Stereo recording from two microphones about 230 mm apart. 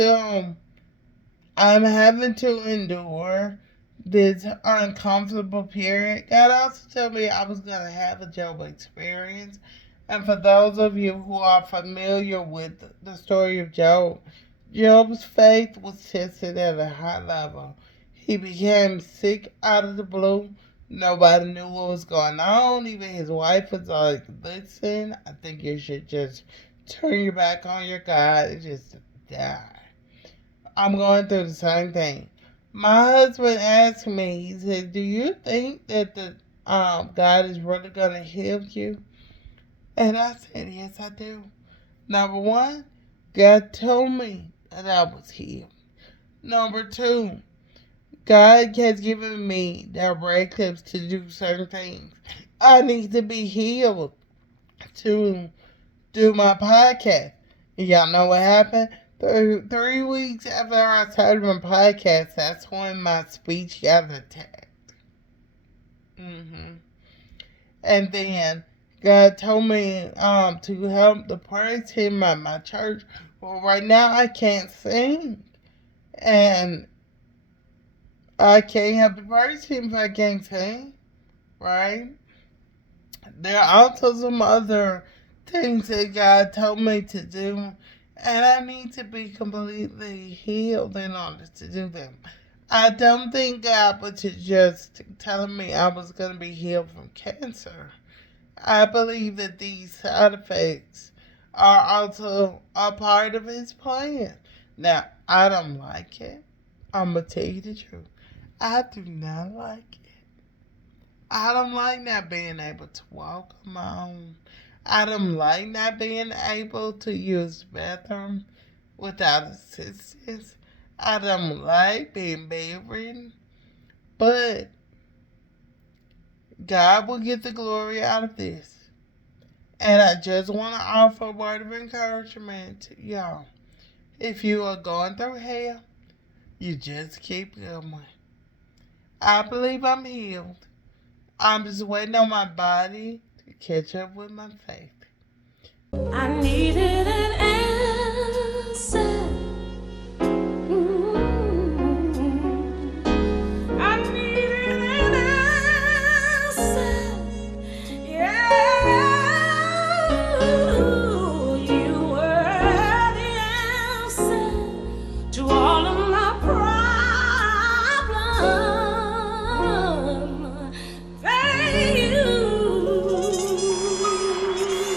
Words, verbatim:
Um, I'm having to endure this uncomfortable period. God also told me I was going to have a Job experience. And for those of you who are familiar with the story of Job, Job's faith was tested at a high level. He became sick out of the blue. Nobody knew what was going on. Even his wife was like, listen, I think you should just turn your back on your God and just die. I'm going through the same thing. My husband asked me, he said, do you think that the um, God is really going to heal you? And I said, yes, I do. Number one, God told me that I was healed. Number two, God has given me directives to do certain things. I need to be healed to do my podcast. Y'all know what happened? Three, three weeks after I started my podcast, that's when my speech got attacked. Mm-hmm. And then God told me um, to help the praise team at my church. Well, right now I can't sing. And I can't help the praise team if I can't sing. Right? There are also some other things that God told me to do. And I need to be completely healed in order to do them. I don't think God was just telling me I was going to be healed from cancer. I believe that these side effects are also a part of His plan. Now, I don't like it. I'm going to tell you the truth. I do not like it. I don't like not being able to walk on my own. I don't like not being able to use the bathroom without assistance. I don't like being bedridden. But God will get the glory out of this. And I just want to offer a word of encouragement to y'all. If you are going through hell, you just keep going. I believe I'm healed. I'm just waiting on my body to catch up with my faith. I needed an answer.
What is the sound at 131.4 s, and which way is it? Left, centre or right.
Speech, centre.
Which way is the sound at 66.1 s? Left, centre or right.
Left.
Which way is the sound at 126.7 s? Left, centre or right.
Centre.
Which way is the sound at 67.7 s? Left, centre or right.
Centre.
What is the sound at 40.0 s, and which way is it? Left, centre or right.
Speech, centre.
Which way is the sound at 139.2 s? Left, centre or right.
Centre.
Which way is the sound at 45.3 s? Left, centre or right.
Centre.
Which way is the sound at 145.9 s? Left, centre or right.
Centre.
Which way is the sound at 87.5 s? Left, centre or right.
Centre.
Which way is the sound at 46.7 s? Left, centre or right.
Centre.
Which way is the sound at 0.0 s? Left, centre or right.
Centre.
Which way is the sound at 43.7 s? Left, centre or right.
Centre.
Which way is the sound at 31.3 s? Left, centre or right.
Centre.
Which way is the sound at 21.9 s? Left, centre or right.
Centre.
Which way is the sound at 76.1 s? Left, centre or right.
Centre.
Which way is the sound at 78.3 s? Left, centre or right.
Centre.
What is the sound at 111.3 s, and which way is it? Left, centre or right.
Speech, centre.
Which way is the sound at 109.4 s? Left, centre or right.
Centre.